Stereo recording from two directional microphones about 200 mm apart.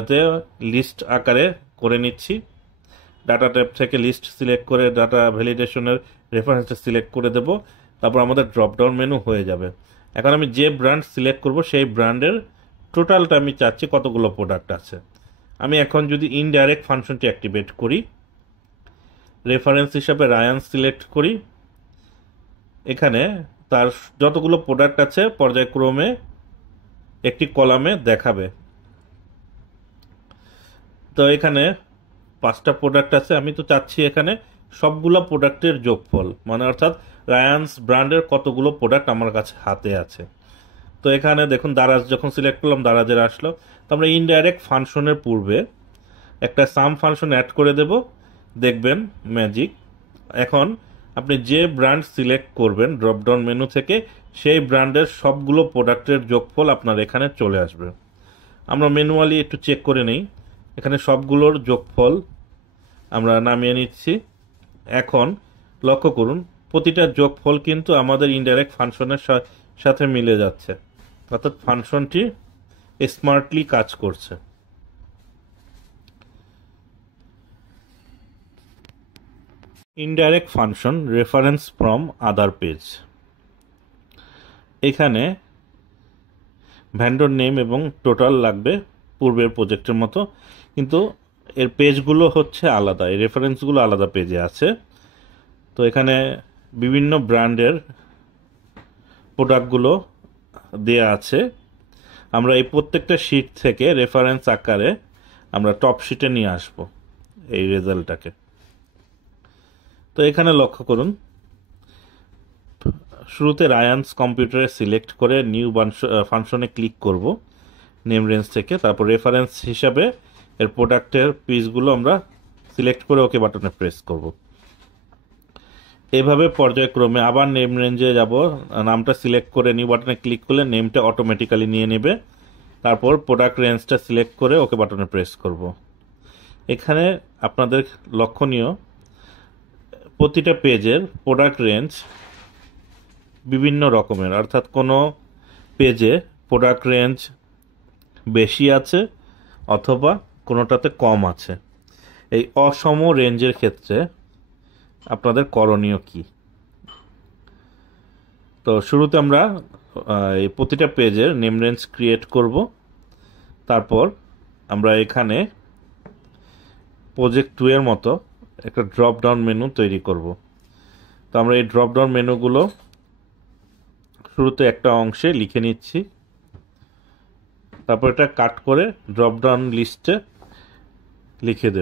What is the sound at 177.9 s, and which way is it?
Speech, 40° right (ahead or behind).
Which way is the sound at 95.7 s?
40° right (ahead or behind).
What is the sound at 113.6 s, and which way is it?
A man's voice, 40° right (ahead or behind).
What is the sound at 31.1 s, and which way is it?
Speech, 45° right (ahead or behind).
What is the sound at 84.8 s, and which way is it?
A man's voice, 35° right (ahead or behind).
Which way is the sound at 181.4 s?
35° right (ahead or behind).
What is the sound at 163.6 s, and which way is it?
Speech, 35° right (ahead or behind).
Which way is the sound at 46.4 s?
40° right (ahead or behind).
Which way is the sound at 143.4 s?
40° right (ahead or behind).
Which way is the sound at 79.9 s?
30° right (ahead or behind).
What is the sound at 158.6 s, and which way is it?
Speech, 35° right (ahead or behind).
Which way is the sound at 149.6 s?
30° right (ahead or behind).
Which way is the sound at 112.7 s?
40° right (ahead or behind).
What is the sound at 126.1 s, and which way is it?
A man's voice, 40° right (ahead or behind).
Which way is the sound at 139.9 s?
40° right (ahead or behind).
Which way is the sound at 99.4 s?
40° right (ahead or behind).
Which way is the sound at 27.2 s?
45° right (ahead or behind).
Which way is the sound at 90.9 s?
35° right (ahead or behind).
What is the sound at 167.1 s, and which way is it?
Speech, 40° right (ahead or behind).